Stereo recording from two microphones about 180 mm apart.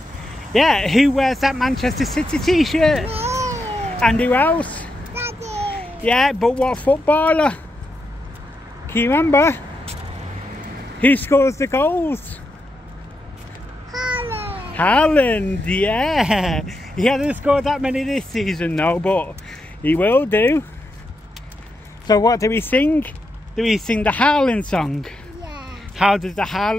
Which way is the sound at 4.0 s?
5° left (ahead or behind).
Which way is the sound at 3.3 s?
15° right (ahead or behind).